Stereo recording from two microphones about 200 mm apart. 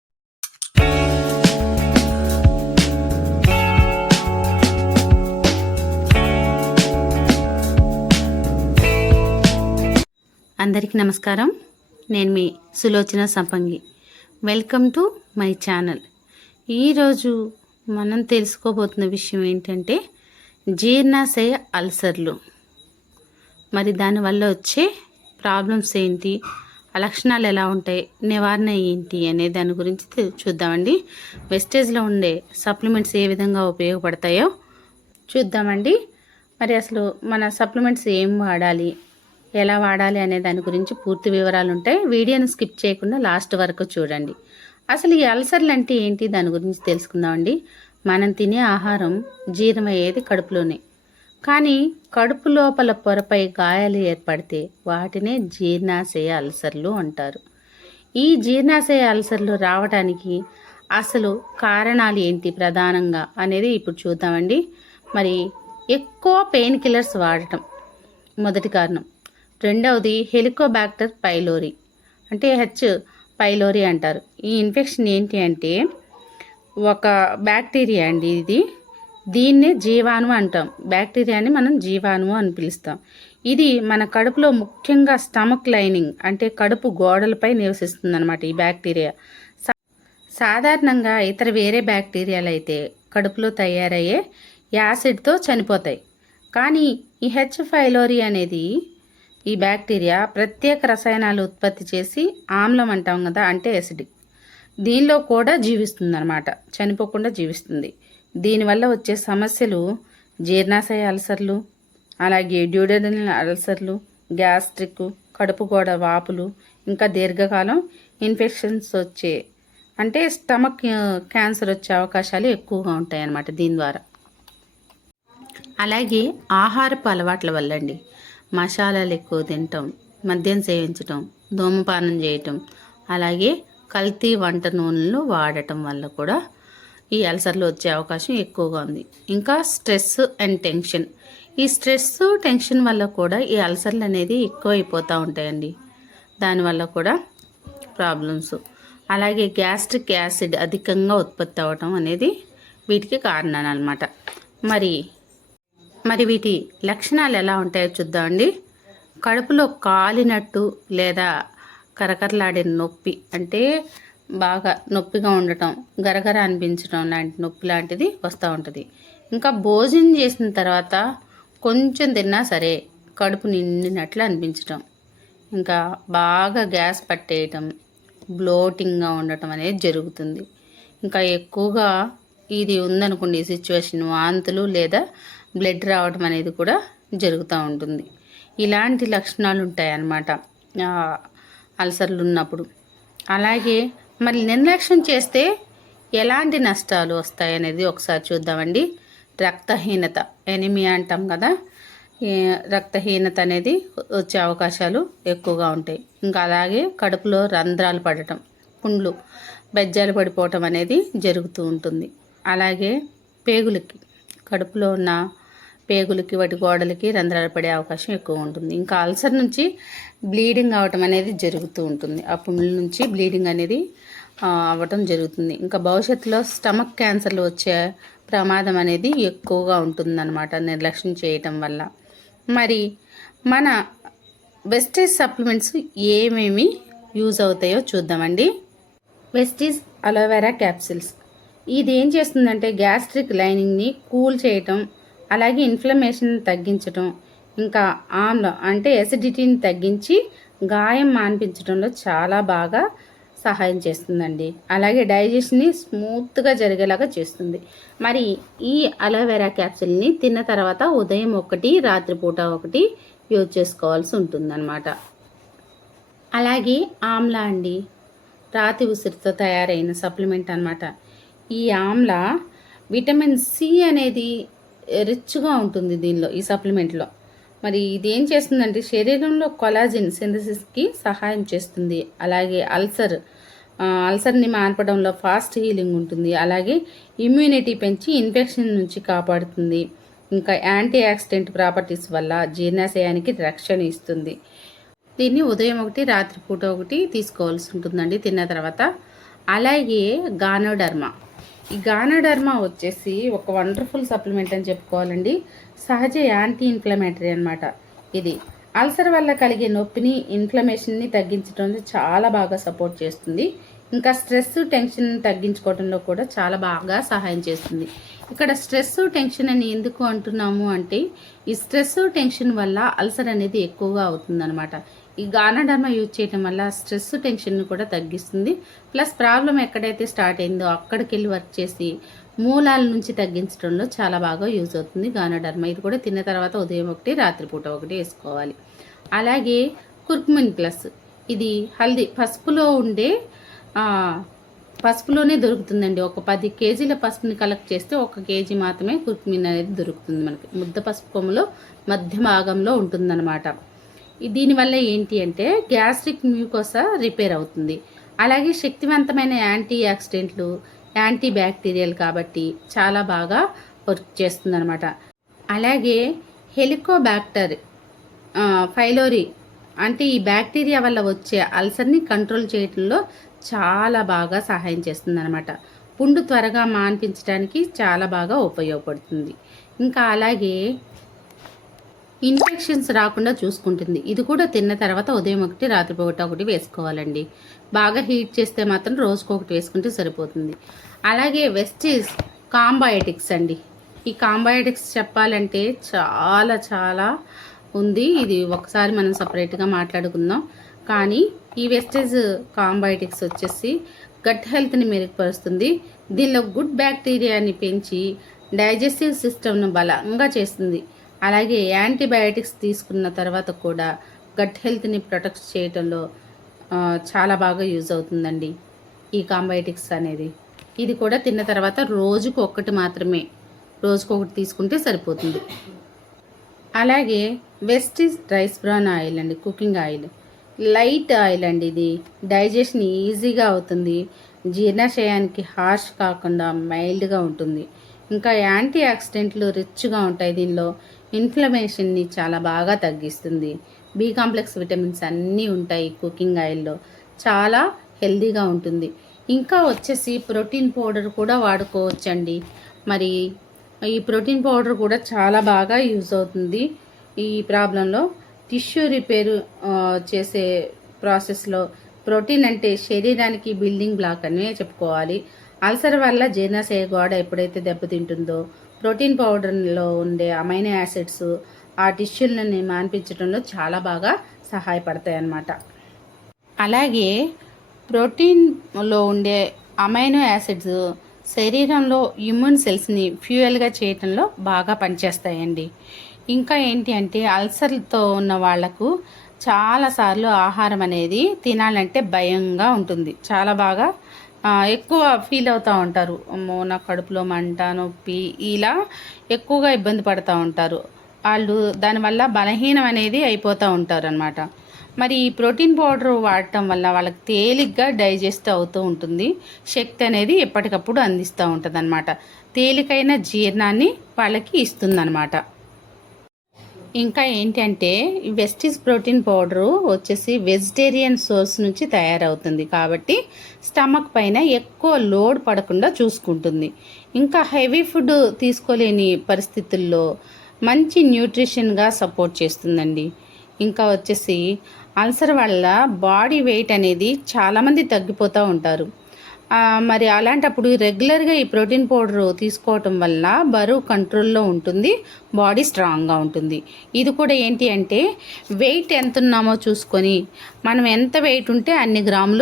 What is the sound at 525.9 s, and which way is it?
A woman's voice, 5° right (ahead or behind).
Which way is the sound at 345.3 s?
Centre (ahead or behind).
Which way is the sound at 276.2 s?
Centre (ahead or behind).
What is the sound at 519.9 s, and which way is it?
A woman's voice, 5° right (ahead or behind).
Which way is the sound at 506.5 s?
5° right (ahead or behind).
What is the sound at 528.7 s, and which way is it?
A woman's voice, 5° right (ahead or behind).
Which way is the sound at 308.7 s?
5° left (ahead or behind).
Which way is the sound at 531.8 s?
65° left (ahead or behind).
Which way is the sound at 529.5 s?
5° right (ahead or behind).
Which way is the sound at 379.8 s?
Centre (ahead or behind).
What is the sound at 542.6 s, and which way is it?
Speech, 75° left (ahead or behind).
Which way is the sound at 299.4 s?
Centre (ahead or behind).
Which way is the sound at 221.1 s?
10° right (ahead or behind).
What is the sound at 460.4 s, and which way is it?
Speech, 5° left (ahead or behind).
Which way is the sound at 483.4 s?
5° right (ahead or behind).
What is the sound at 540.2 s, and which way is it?
Speech, 70° left (ahead or behind).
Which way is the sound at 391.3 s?
Centre (ahead or behind).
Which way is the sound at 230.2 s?
10° right (ahead or behind).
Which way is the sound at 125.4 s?
10° right (ahead or behind).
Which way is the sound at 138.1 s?
10° right (ahead or behind).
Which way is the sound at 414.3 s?
Centre (ahead or behind).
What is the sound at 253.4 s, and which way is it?
A woman's voice, centre (ahead or behind).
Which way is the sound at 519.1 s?
55° left (ahead or behind).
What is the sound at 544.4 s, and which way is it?
A woman's voice, 5° right (ahead or behind).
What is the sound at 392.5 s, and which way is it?
Speech, 5° right (ahead or behind).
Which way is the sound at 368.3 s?
Centre (ahead or behind).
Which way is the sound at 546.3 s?
5° right (ahead or behind).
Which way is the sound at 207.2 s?
10° right (ahead or behind).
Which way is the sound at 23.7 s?
5° right (ahead or behind).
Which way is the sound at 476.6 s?
5° right (ahead or behind).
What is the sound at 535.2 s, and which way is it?
Speech, 65° left (ahead or behind).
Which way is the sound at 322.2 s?
5° right (ahead or behind).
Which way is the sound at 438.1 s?
Centre (ahead or behind).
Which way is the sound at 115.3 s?
5° left (ahead or behind).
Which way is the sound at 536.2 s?
5° right (ahead or behind).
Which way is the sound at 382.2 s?
Centre (ahead or behind).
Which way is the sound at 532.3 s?
Centre (ahead or behind).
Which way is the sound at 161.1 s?
10° right (ahead or behind).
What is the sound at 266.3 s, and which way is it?
A woman's voice, 5° right (ahead or behind).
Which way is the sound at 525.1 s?
70° left (ahead or behind).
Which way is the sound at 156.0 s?
10° right (ahead or behind).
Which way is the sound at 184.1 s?
10° right (ahead or behind).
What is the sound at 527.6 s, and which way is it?
Speech, 60° left (ahead or behind).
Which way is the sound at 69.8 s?
5° right (ahead or behind).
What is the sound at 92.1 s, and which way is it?
A woman's voice, 5° left (ahead or behind).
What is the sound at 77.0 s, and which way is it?
A woman's voice, centre (ahead or behind).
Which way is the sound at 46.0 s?
5° right (ahead or behind).